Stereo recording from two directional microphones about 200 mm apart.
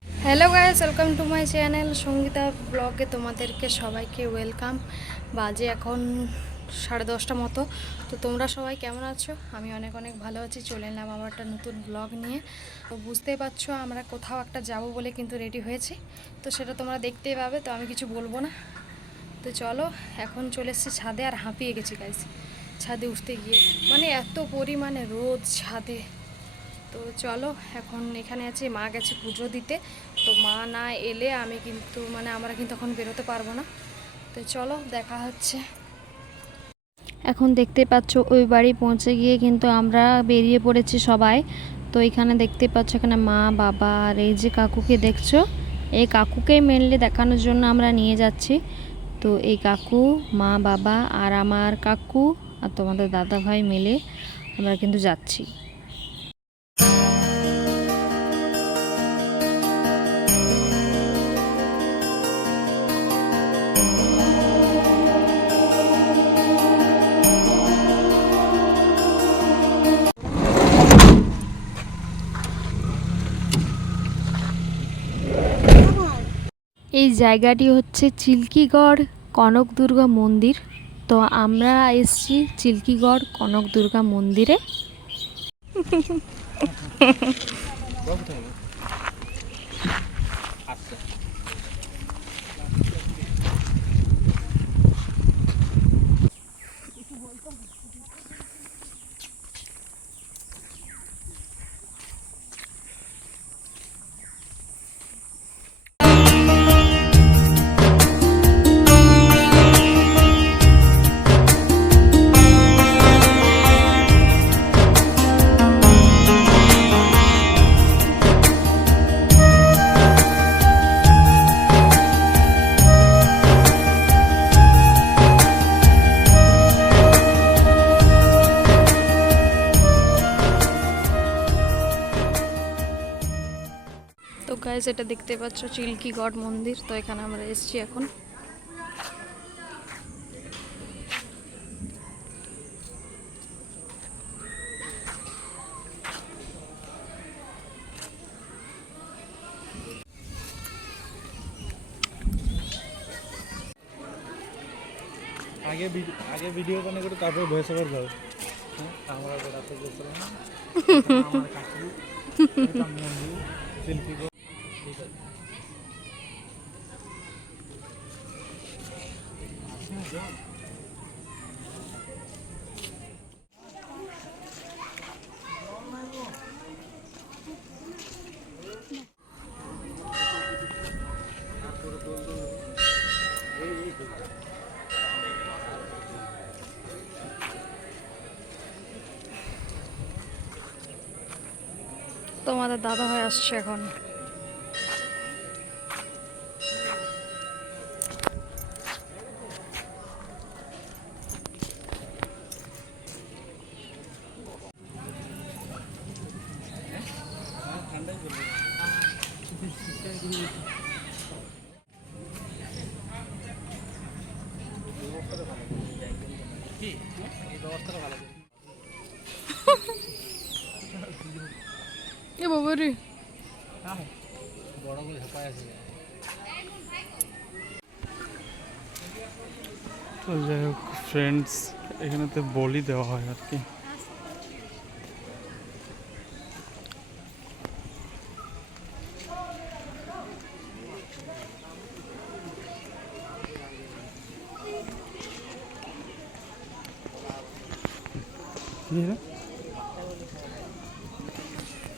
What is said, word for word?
Hello guys, welcome to my channel Sangeeta ব্লগে তোমাদেরকে সবাইকে ওয়েলকাম। বাজে এখন সাড়ে দশটা মতো। তো তোমরা সবাই কেমন আছো? আমি অনেক অনেক ভালো আছি। চলে এলাম আমার একটা নতুন ব্লগ নিয়ে। তো বুঝতেই পারছো আমরা কোথাও একটা যাব বলে কিন্তু রেডি হয়েছি, তো সেটা তোমরা দেখতেই পাবে, তো আমি কিছু বলবো না। তো চলো, এখন চলে এসেছি ছাদে, আর হাঁপিয়ে গেছি গাইস ছাদে উঠতে গিয়ে, মানে এত পরিমাণে রোদ ছাদে। তো চলো, এখন এখানে আছি, মা গেছে পুজো দিতে, তো মা না এলে আমি কিন্তু মানে আমরা কিন্তু এখন বেরোতে পারবো না। তো চলো দেখা হচ্ছে। এখন দেখতে পাচ্ছ ওই বাড়ি পৌঁছে গিয়ে কিন্তু আমরা বেরিয়ে পড়েছি সবাই। তো এখানে দেখতে পাচ্ছ এখানে মা, বাবা, আর এই যে কাকুকে দেখছো, এই কাকুকেই মেনলি দেখানোর জন্য আমরা নিয়ে যাচ্ছি। তো এই কাকু, মা, বাবা আর আমার কাকু আর তোমাদের দাদা ভাই মিলে আমরা কিন্তু যাচ্ছি। এই জায়গাটি হচ্ছে চিল্কিগড় কনক দুর্গা মন্দির। তো আমরা এসছি চিল্কিগড় কনক দুর্গা মন্দিরে। তো গাইস, এটা দেখতে পাচ্ছ চিল্কিগড় মন্দির। তো এখানে আমরা এসেছি এখন। আগে আগে ভিডিও বানিয়ে করে তারপর ভয়েস ওভার দাও। আমরা রাতে গেছিলাম আমার কাকু এটা মন্দির চিল্কিগড়। তোমাদের দাদা ভাই আসছে এখন। এ বাবা রে, বড় করে ঝাপায় আছে। তো যাই হোক ফ্রেন্ডস, এখানেতে বলি দেওয়া হয় আর কি।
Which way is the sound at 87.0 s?
Centre (ahead or behind).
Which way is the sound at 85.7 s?
10° right (ahead or behind).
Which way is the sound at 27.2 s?
Centre (ahead or behind).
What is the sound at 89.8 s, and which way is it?
Walk, centre (ahead or behind).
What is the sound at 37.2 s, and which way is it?
Speech, 40° right (ahead or behind).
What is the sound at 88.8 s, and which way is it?
Horse, 10° right (ahead or behind).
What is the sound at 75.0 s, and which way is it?
Vehicle, 35° right (ahead or behind).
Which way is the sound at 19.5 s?
Centre (ahead or behind).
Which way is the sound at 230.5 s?
Centre (ahead or behind).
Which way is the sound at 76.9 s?
50° right (ahead or behind).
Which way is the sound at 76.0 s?
35° right (ahead or behind).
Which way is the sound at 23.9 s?
Centre (ahead or behind).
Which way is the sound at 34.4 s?
Centre (ahead or behind).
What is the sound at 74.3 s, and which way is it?
Vehicle, 20° right (ahead or behind).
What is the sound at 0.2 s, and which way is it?
Speech, centre (ahead or behind).